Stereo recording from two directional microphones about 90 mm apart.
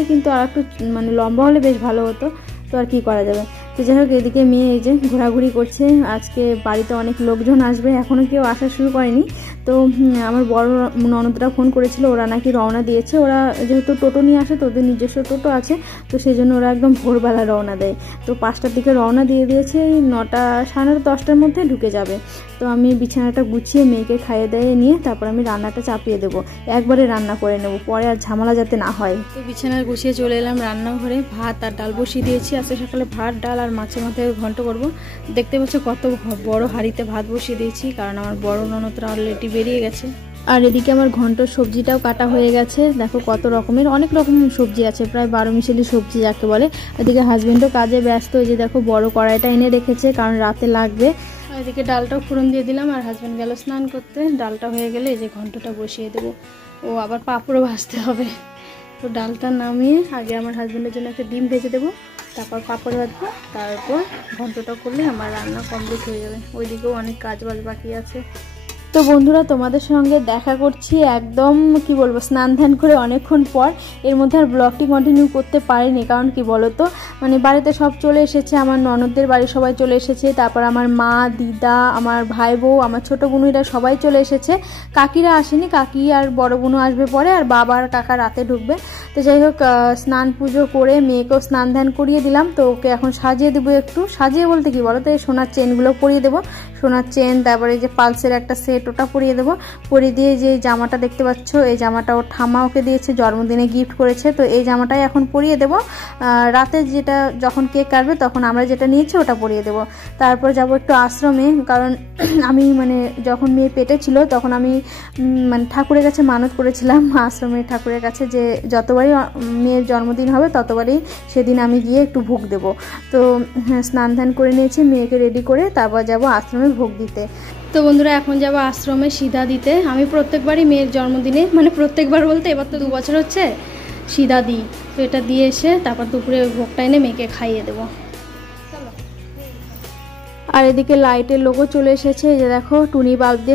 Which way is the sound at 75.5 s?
45° left (ahead or behind).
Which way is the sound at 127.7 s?
Centre (ahead or behind).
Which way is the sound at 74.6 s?
35° left (ahead or behind).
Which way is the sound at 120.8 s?
40° left (ahead or behind).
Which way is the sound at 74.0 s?
50° left (ahead or behind).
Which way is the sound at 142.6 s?
5° left (ahead or behind).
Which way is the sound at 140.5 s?
80° left.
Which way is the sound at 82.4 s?
50° left (ahead or behind).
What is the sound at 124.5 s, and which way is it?
A woman's voice, 35° left (ahead or behind).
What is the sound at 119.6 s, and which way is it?
A woman's voice, 35° left (ahead or behind).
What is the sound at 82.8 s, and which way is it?
A woman's voice, 30° left (ahead or behind).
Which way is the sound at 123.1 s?
Centre (ahead or behind).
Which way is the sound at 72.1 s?
45° left (ahead or behind).